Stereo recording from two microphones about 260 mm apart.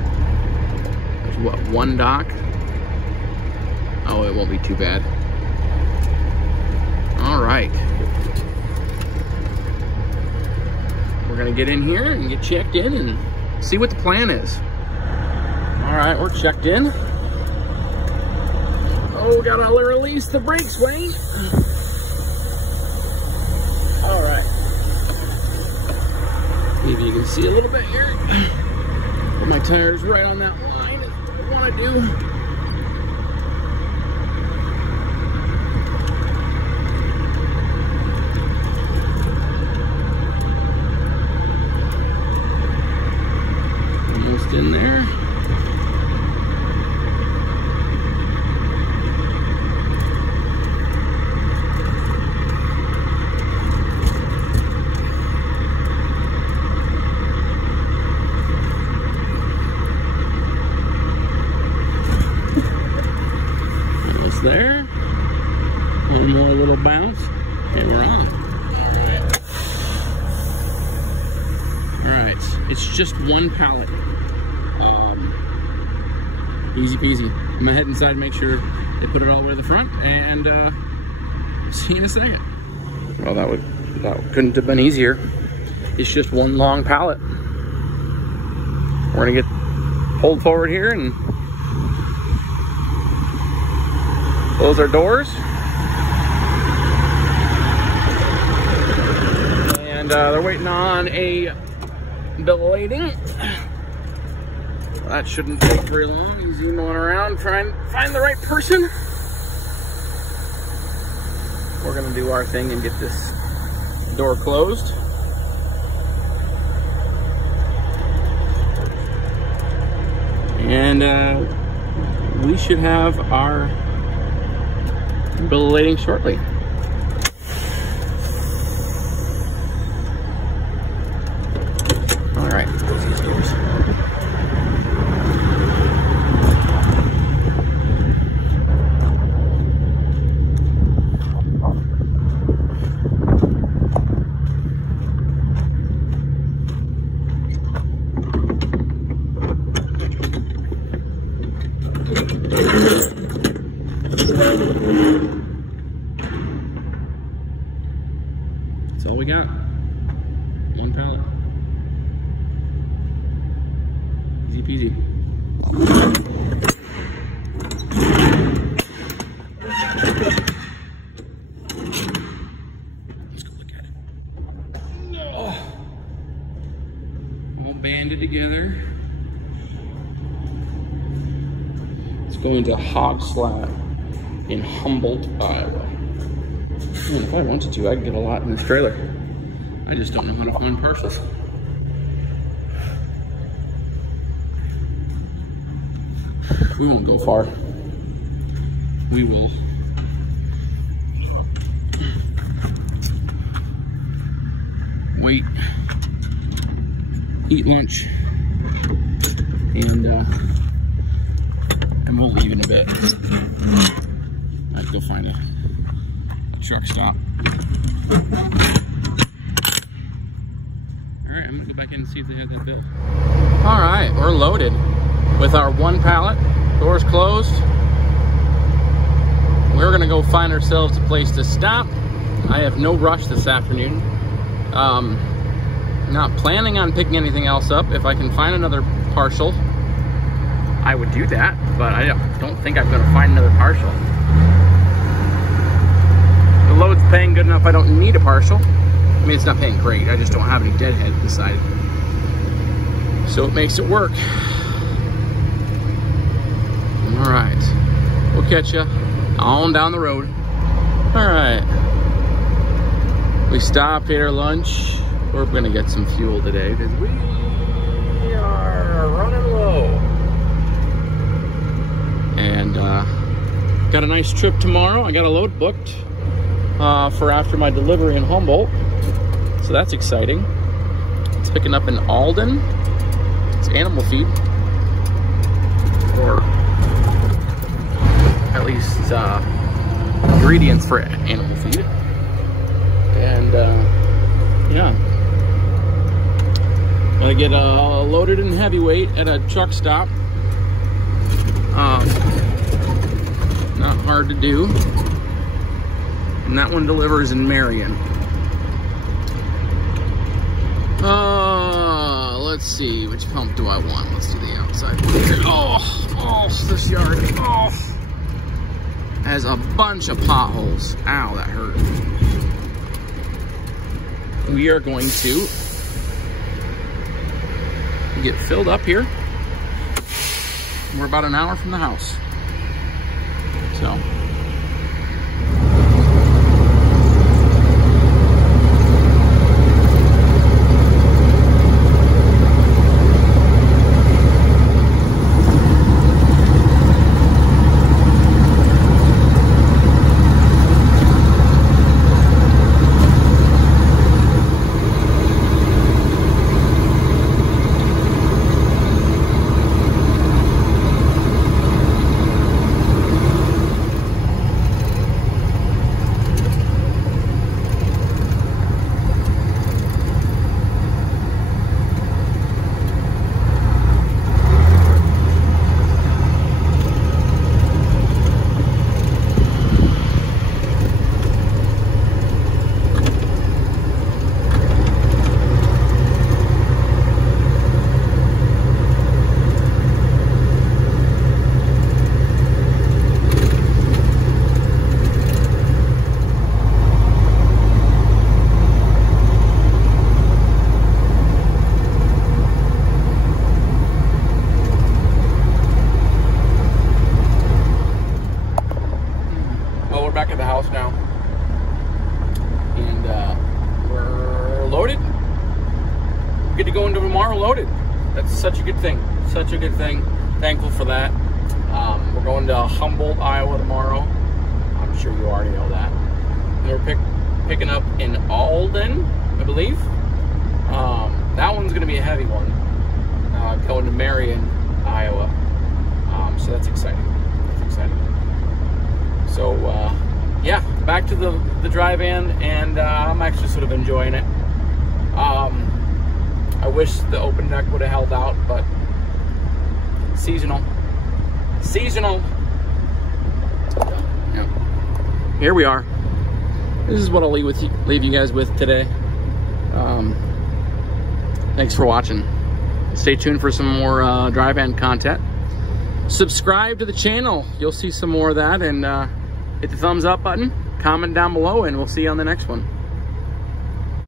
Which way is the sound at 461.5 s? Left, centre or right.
Right.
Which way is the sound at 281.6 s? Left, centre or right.
Centre.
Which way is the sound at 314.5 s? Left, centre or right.
Centre.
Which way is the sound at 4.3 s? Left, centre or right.
Centre.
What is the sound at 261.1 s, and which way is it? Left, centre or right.
Vehicle, centre.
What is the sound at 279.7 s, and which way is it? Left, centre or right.
Speech, right.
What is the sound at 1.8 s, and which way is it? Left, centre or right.
Speech, centre.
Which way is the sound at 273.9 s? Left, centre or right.
Right.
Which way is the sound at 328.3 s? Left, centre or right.
Centre.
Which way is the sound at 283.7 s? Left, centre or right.
Centre.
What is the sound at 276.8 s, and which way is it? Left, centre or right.
Speech, right.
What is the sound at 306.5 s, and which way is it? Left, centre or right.
Speech, centre.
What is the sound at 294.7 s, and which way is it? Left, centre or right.
Speech, right.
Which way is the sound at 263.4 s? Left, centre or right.
Centre.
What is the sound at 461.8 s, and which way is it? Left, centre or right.
Speech, centre.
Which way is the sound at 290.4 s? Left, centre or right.
Centre.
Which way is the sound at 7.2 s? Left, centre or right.
Centre.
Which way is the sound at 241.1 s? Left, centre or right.
Centre.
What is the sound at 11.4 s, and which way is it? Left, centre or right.
Speech, centre.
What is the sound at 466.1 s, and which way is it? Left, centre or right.
Speech, centre.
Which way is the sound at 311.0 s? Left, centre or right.
Centre.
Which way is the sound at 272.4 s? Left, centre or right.
Centre.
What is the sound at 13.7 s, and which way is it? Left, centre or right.
Speech, centre.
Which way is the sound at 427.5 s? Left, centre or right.
Centre.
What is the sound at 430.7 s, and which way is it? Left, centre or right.
Vehicle, centre.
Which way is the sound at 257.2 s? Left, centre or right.
Centre.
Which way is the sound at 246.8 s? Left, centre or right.
Centre.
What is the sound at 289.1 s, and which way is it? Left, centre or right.
Speech, centre.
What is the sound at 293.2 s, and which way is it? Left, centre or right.
Vehicle, right.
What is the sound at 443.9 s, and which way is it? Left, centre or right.
Speech, centre.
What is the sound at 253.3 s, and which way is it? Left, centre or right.
Speech, centre.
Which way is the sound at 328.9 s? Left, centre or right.
Centre.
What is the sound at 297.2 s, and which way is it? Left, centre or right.
Speech, right.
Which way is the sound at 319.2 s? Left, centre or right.
Centre.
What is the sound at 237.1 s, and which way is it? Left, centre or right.
Speech, centre.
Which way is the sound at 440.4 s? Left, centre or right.
Centre.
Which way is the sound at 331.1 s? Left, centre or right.
Centre.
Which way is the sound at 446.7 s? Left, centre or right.
Centre.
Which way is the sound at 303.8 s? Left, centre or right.
Right.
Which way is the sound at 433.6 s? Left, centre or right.
Centre.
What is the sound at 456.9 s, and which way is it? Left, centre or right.
Speech, centre.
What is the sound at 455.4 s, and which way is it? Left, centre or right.
Speech, centre.